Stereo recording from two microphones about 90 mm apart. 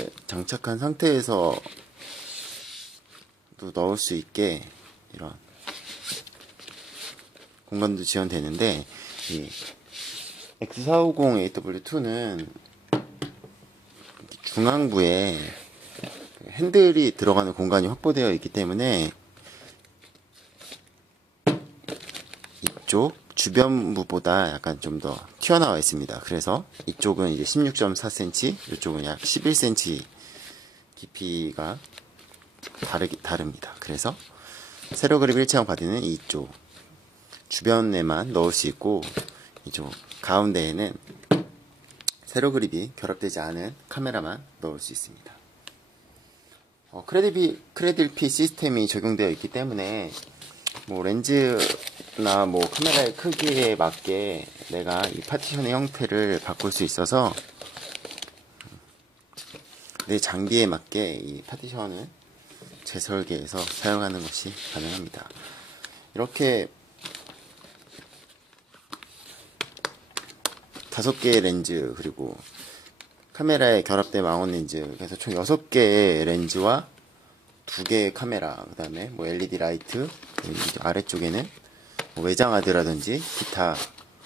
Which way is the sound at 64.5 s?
5° right (ahead or behind).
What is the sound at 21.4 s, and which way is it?
Crumpling, 10° right (ahead or behind).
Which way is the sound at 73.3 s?
40° right (ahead or behind).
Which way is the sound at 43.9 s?
25° right (ahead or behind).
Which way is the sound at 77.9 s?
40° right (ahead or behind).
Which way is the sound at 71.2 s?
40° right (ahead or behind).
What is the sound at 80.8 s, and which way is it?
Speech, 40° right (ahead or behind).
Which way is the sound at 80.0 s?
15° left (ahead or behind).